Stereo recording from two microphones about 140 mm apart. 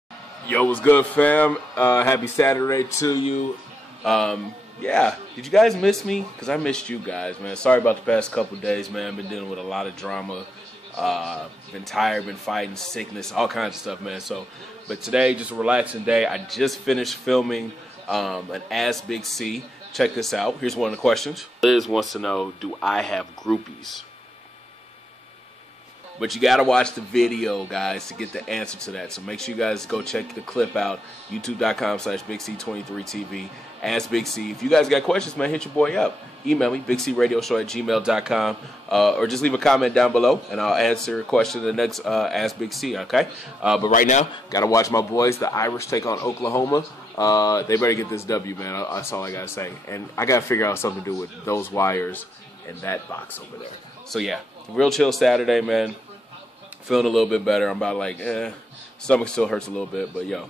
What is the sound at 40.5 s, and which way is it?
Speech, centre (ahead or behind).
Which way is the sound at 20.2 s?
Centre (ahead or behind).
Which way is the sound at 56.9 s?
Centre (ahead or behind).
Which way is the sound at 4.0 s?
5° left (ahead or behind).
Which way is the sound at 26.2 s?
Centre (ahead or behind).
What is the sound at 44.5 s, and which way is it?
Speech, 25° left (ahead or behind).